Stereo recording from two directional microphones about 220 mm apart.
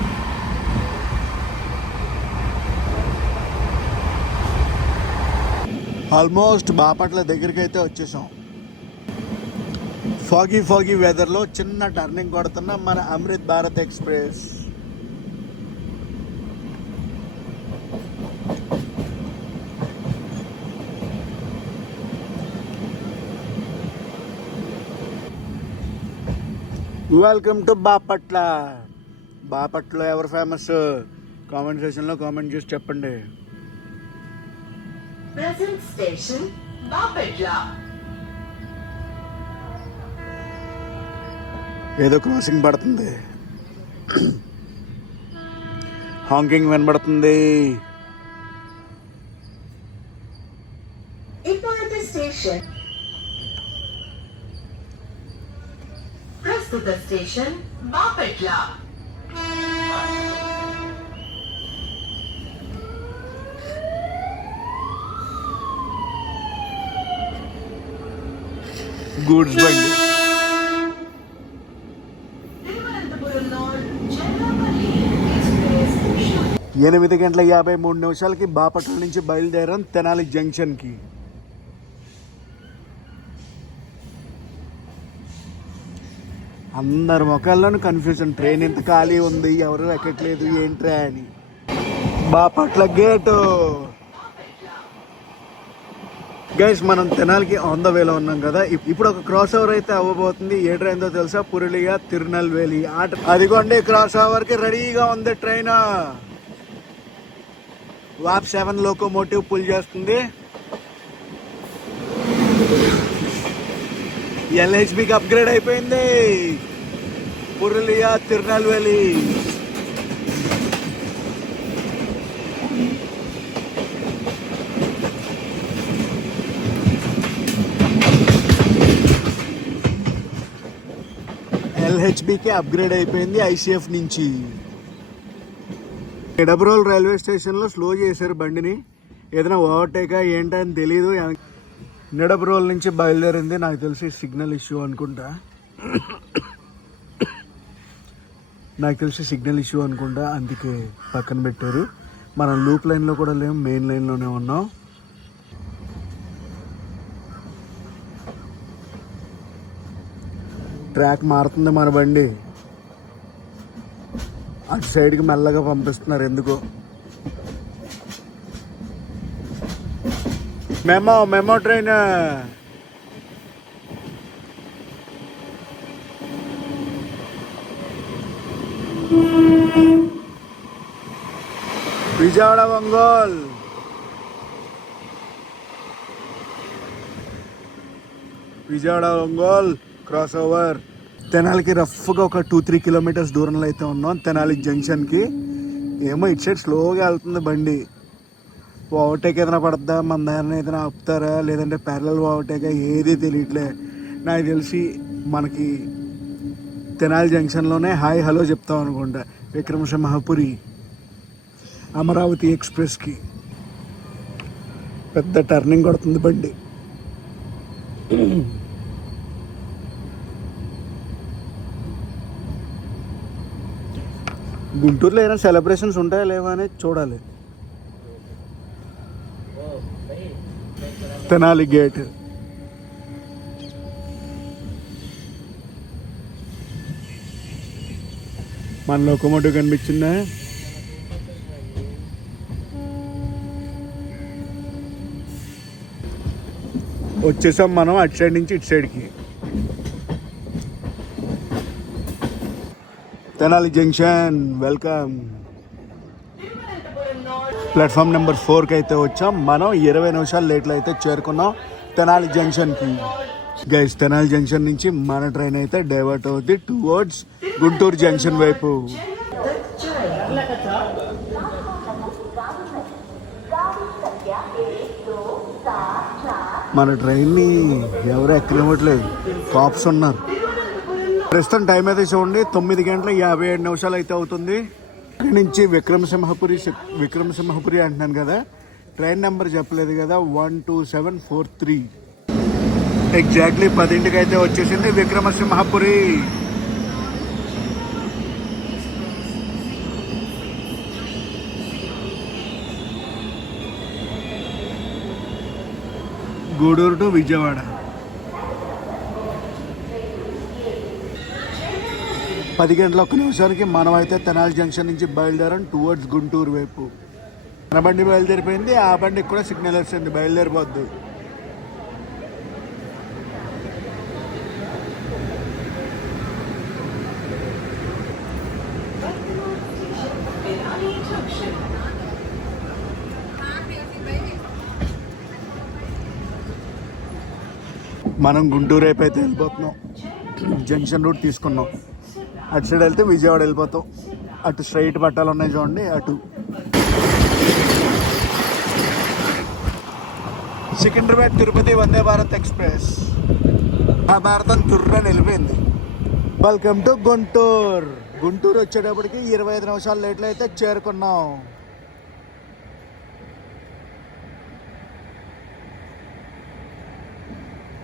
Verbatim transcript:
Almost Bapatla దగ్గరికి అయితే వచ్చేసాం. ఫాగీ ఫాగీ వెదర్లో చిన్న టర్నింగ్ కొడుతున్న మన Amrit Bharat express. Welcome to Bapatla. Bapatla ఎవరు ఫేమస్? కామెంట్ సెక్షన్లో కామెంట్ చేసి చెప్పండి. Present station, Bapatla. ఏదో క్రాసింగ్ పడుతుంది, హాంకింగ్ వినబడుతుంది. ఇప్పుడు స్టేషన్ ప్రస్తుత స్టేషన్ బాపట్ల. గూడ్స్ బండి. ఎనిమిది గంటల యాభై మూడు నిమిషాలకి బాపట్ల నుంచి బయలుదేరాం తెనాలి జంక్షన్కి. అందరి ముఖాల్లోనూ కన్ఫ్యూజన్, ట్రైన్ ఎంత ఖాళీ ఉంది, ఎవరు ఎక్కట్లేదు ఏంట్రా అని. బాపట్ల గేటు గైస్, మనం తెనాలికి ఆన్ ద వేలో ఉన్నాం కదా. ఇప్పుడు ఒక క్రాస్ ఓవర్ అయితే అవ్వబోతుంది. ఏ ట్రైన్ తో తెలుసా? పురులియా తిరునల్వేలి. అదిగోండి క్రాస్ ఓవర్ కి రెడీగా ఉంది ట్రైన్. వాప్ సెవెన్ లోకోమోటివ్ పుల్ చేస్తుంది. ఎల్హెచ్బికి అప్గ్రేడ్ అయిపోయింది. పురులియా తిరునల్వేలి. ఎల్హెచ్బికి అప్గ్రేడ్ అయిపోయింది ఐసీఎఫ్ నుంచి. ఎడబ్రోల్ రైల్వే స్టేషన్లో స్లో చేశారు బండిని. ఏదైనా ఓవర్టేకా ఏంటని తెలీదు. నిడబ్రోల్ నుంచి బయలుదేరింది, నాకు తెలిసి సిగ్నల్ ఇష్యూ అనుకుంటా. నాకు తెలిసి సిగ్నల్ ఇష్యూ అనుకుంటా అందుకే పక్కన పెట్టారు. మనం లూప్ లైన్లో కూడా లేము, మెయిన్ లైన్లోనే ఉన్నాం. ట్రాక్ మారుతుంది మన బండి. అటు సైడ్కి మెల్లగా పంపిస్తున్నారు ఎందుకో. Memo memo train. Vijayawada Ongole. Vijayawada Ongole cross over. తెనాలికి రఫ్గా ఒక టూ త్రీ కిలోమీటర్స్ దూరంలో అయితే ఉన్నాం తెనాలి జంక్షన్కి. ఏమో ఇటు సైడ్ స్లోగా వెళ్తుంది బండి. ఓవర్టేక్ ఏదైనా పడద్దా, మన దారిని ఏదైనా ఆపుతారా, లేదంటే ప్యారలల్ ఓవర్టేకా, ఏది తెలియట్లే. నాకు తెలిసి మనకి తెనాలి జంక్షన్లోనే హాయ్ హలో చెప్తాం అనుకుంటా విక్రమసింహపురి అమరావతి ఎక్స్ప్రెస్కి. పెద్ద టర్నింగ్ కొడుతుంది బండి. గుంటూరులో ఏమైనా సెలబ్రేషన్స్ ఉంటాయా లేవా అనేది చూడాలి. తెనాలి గేట్ మన లోకోమోటివ్ కనిపించిందా? వచ్చేసాం మనం అటు సైడ్ నుంచి ఇటు సైడ్కి. Tenali junction welcome. Platform number ఫోర్కి అయితే వచ్చాం మనం. ఇరవై నిమిషాలు లేట్లో అయితే చేరుకున్నాం తెనాలి జంక్షన్కి. గైస్ తెనాలి జంక్షన్ నుంచి మన ట్రైన్ అయితే డైవర్ట్ అవుద్ది టువర్డ్స్ గుంటూరు జంక్షన్ వైపు. మన ట్రైన్ని ఎవరు ఎక్కనివ్వట్లేదు, కాప్స్ ఉన్నారు. ప్రస్తుతం టైం అయితే చూడండి తొమ్మిది గంటల యాభై ఏడు నిమిషాలు అయితే అవుతుంది. ఇక్కడి నుంచి విక్రమసింహపురి విక్రమసింహపురి అంటున్నాను కదా, ట్రైన్ నెంబర్ చెప్పలేదు కదా, one two seven four three. Exactly పదింటికి అయితే వచ్చేసింది విక్రమసింహపురి. గూడూరు టు విజయవాడ. పది గంటల ఒక్క నిమిషానికి మనం అయితే తెనాలి జంక్షన్ నుంచి బయలుదేరాం టువర్డ్స్ గుంటూరు వైపు. మన బండి బయలుదేరిపోయింది, ఆ బండికి కూడా సిగ్నల్ వచ్చింది బయలుదేరిపోద్ది. మనం గుంటూరు వైపు అయితే వెళ్ళిపోతున్నాం. జంక్షన్ రూట్ తీసుకున్నాం. అటు సైడ్ వెళ్తే విజయవాడ వెళ్ళిపోతాం. అటు స్ట్రైట్ పట్టాలు ఉన్నాయి చూడండి, అటు. సికింద్రాబాద్ తిరుపతి వందే భారత్ ఎక్స్ప్రెస్. ఆ భారతం తుర్రా నిలిపోయింది. Welcome to Guntur. గుంటూరు వచ్చేటప్పటికి ఇరవై ఐదు నిమిషాలు లేట్లో అయితే చేరుకున్నాం.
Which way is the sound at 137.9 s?
10° left (ahead or behind).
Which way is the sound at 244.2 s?
Centre (ahead or behind).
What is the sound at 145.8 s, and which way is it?
Cough, 10° left (ahead or behind).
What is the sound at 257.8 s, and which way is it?
A man's voice, 5° left (ahead or behind).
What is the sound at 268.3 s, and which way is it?
Speech, 5° left (ahead or behind).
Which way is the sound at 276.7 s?
15° left (ahead or behind).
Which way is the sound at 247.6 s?
5° right (ahead or behind).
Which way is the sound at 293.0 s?
10° right (ahead or behind).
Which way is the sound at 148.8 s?
10° left (ahead or behind).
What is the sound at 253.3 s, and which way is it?
Speech, 15° left (ahead or behind).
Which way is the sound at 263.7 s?
20° left (ahead or behind).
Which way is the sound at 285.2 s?
20° left (ahead or behind).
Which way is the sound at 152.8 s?
15° left (ahead or behind).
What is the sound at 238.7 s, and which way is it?
Speech, centre (ahead or behind).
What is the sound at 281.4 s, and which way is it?
A man's voice, 15° left (ahead or behind).